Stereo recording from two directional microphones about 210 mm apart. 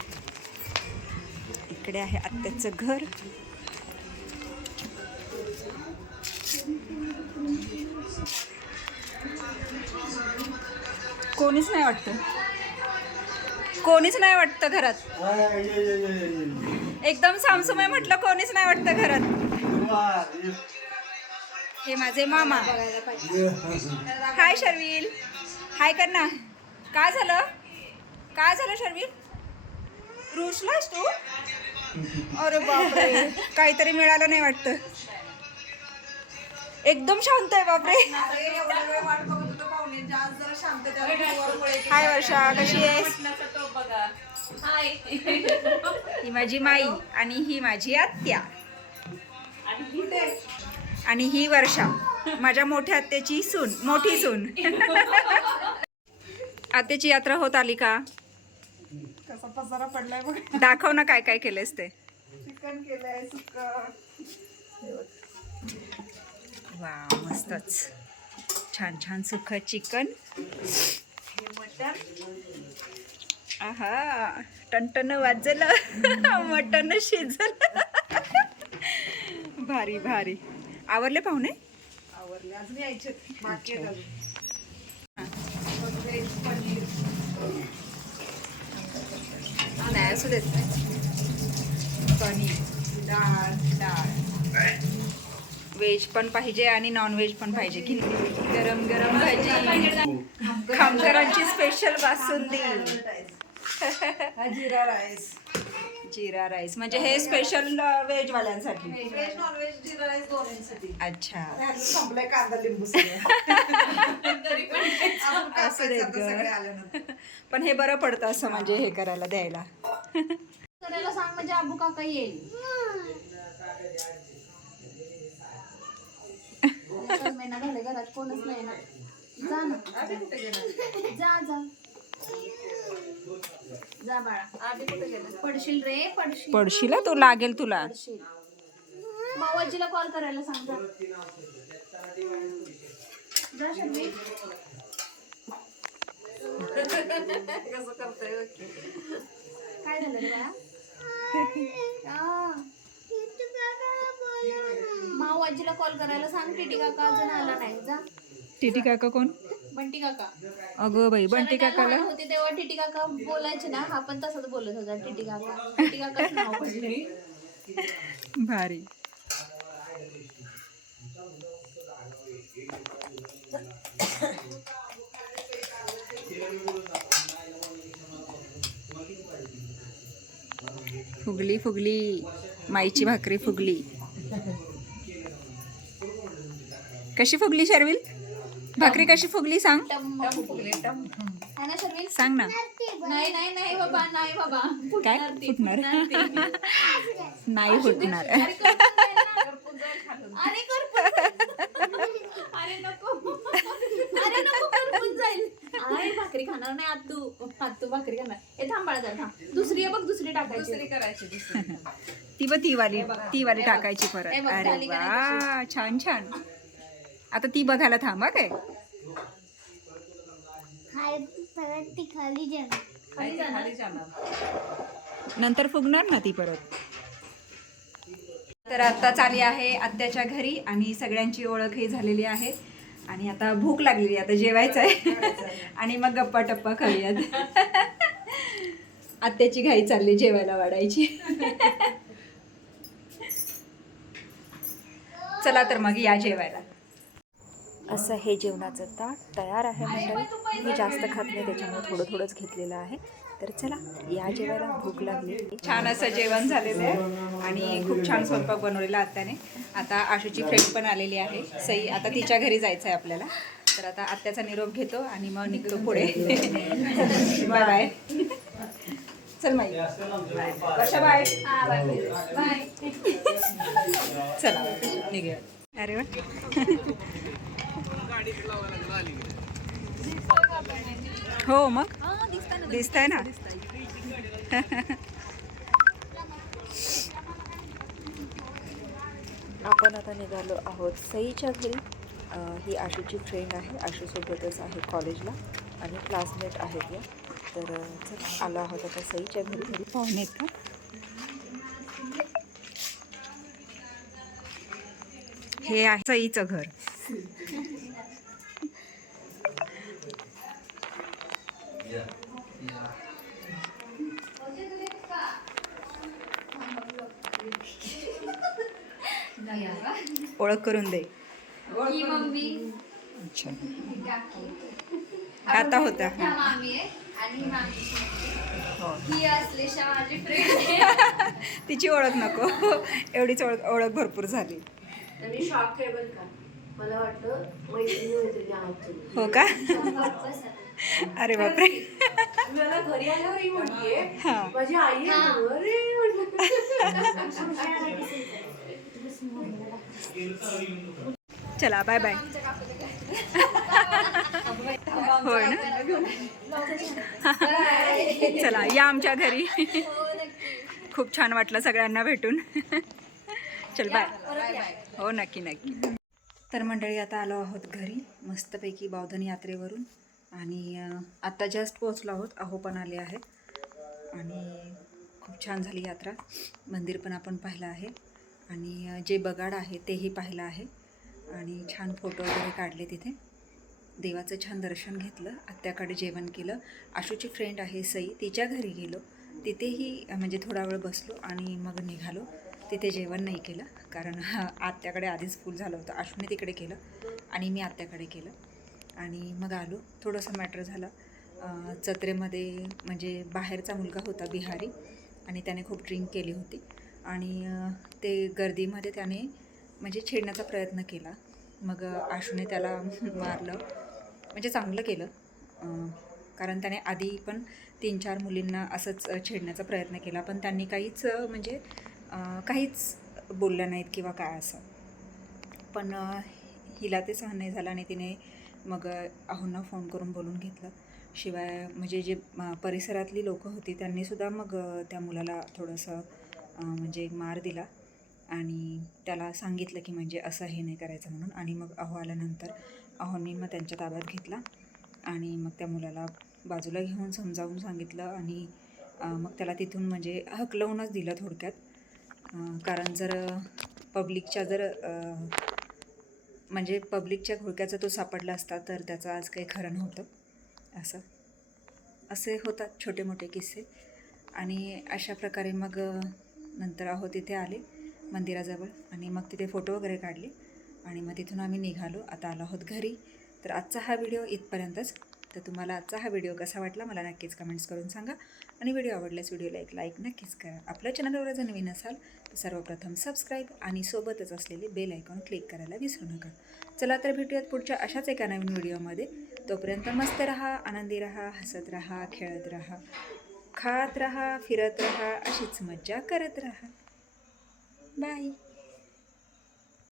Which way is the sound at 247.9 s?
10° left (ahead or behind).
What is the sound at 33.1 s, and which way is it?
A woman's voice, 15° right (ahead or behind).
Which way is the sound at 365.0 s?
5° right (ahead or behind).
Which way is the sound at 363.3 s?
5° right (ahead or behind).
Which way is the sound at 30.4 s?
5° right (ahead or behind).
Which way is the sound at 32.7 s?
35° right (ahead or behind).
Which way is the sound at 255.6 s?
Centre (ahead or behind).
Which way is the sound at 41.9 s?
5° right (ahead or behind).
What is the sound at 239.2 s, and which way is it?
A woman's voice, 30° left (ahead or behind).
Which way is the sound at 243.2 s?
35° left (ahead or behind).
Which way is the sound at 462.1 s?
10° right (ahead or behind).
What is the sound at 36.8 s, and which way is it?
A woman's voice, 15° right (ahead or behind).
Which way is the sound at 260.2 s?
15° right (ahead or behind).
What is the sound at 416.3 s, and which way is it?
A woman's voice, 5° right (ahead or behind).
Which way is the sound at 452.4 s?
Centre (ahead or behind).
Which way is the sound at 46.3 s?
Centre (ahead or behind).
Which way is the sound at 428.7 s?
5° right (ahead or behind).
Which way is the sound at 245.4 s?
Centre (ahead or behind).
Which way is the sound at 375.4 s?
5° right (ahead or behind).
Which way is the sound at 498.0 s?
5° right (ahead or behind).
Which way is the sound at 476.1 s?
5° right (ahead or behind).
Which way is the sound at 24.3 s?
Centre (ahead or behind).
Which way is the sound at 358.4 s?
5° right (ahead or behind).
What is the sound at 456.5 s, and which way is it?
Speech, 5° right (ahead or behind).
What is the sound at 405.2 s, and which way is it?
A woman's voice, 5° right (ahead or behind).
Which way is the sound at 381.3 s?
10° right (ahead or behind).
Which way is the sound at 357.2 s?
10° right (ahead or behind).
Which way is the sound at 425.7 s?
5° right (ahead or behind).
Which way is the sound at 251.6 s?
5° left (ahead or behind).